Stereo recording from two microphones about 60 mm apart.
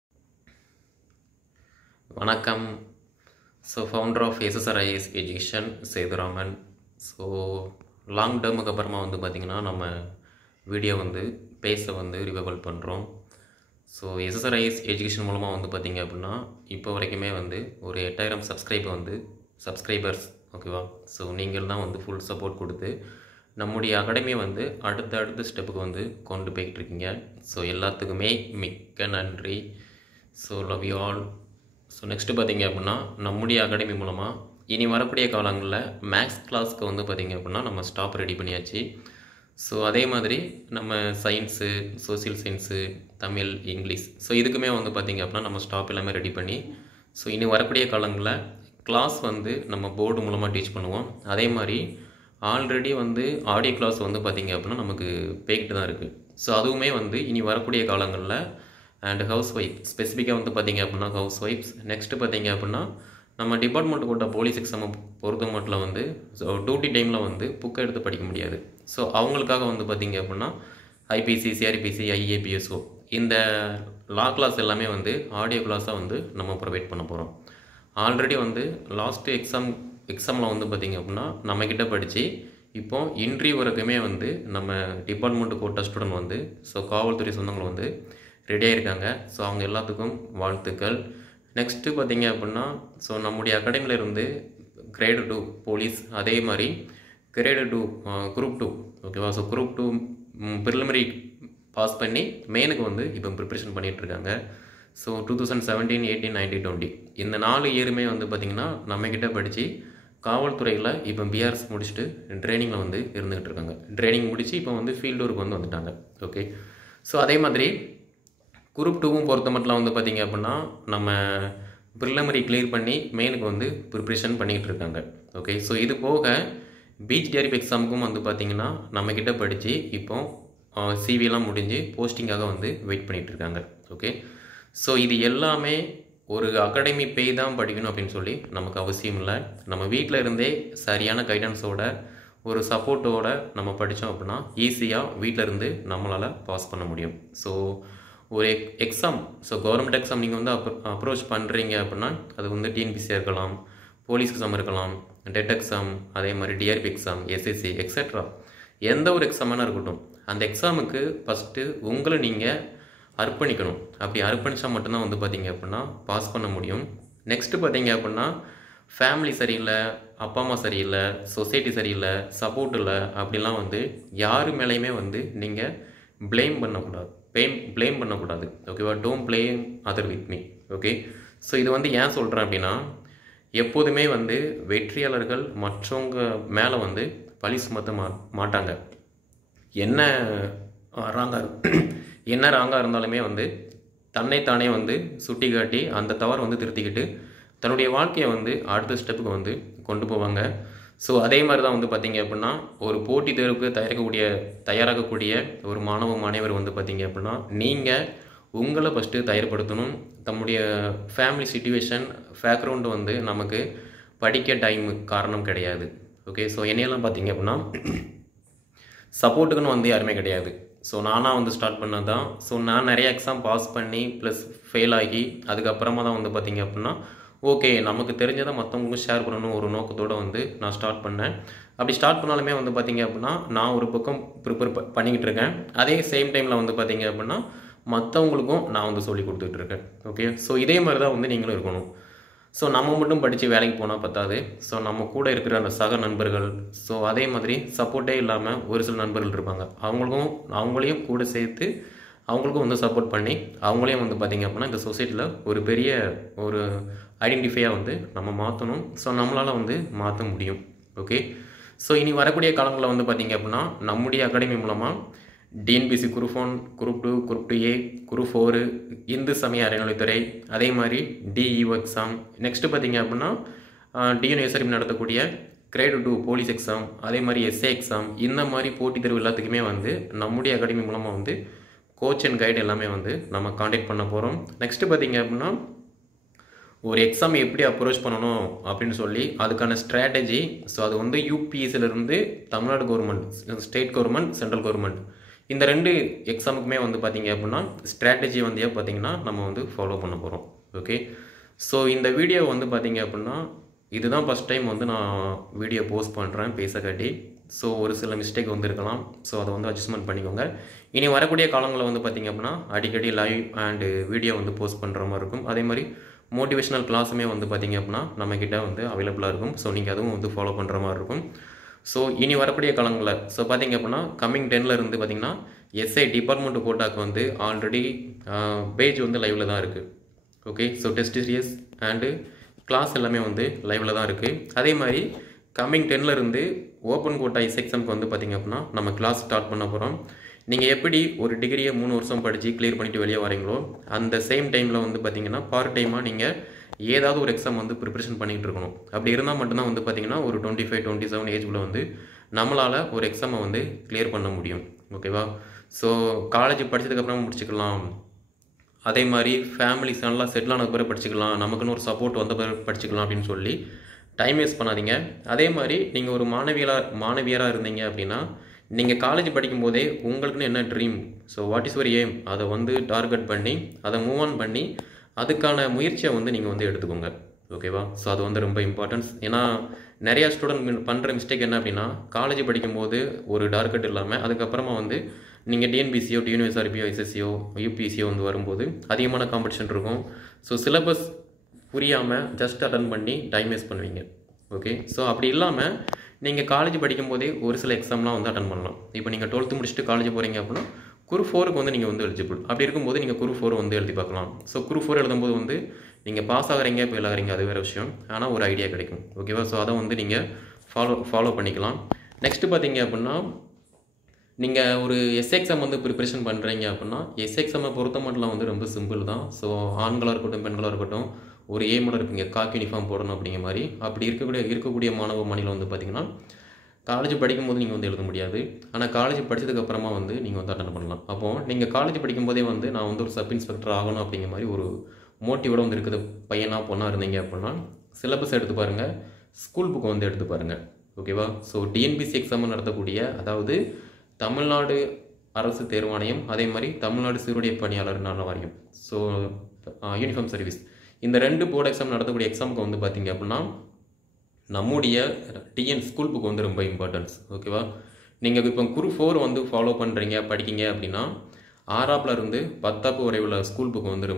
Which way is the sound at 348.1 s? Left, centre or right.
Left.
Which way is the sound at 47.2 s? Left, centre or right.
Left.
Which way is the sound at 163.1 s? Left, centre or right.
Left.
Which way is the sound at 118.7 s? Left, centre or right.
Left.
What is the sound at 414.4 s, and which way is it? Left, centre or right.
Speech, centre.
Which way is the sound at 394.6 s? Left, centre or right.
Left.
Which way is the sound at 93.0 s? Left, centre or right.
Left.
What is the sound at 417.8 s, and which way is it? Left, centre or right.
A man's voice, left.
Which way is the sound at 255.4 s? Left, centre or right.
Left.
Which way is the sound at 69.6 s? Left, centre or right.
Left.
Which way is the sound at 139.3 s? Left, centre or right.
Left.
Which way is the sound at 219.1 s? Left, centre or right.
Left.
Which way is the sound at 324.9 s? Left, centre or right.
Left.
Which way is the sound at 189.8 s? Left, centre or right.
Left.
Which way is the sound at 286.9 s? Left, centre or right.
Left.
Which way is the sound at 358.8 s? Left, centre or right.
Left.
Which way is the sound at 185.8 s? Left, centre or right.
Left.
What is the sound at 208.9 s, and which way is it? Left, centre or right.
A man's voice, left.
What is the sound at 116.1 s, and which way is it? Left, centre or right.
Speech, left.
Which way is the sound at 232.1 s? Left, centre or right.
Left.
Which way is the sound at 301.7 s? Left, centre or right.
Left.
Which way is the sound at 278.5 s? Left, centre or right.
Left.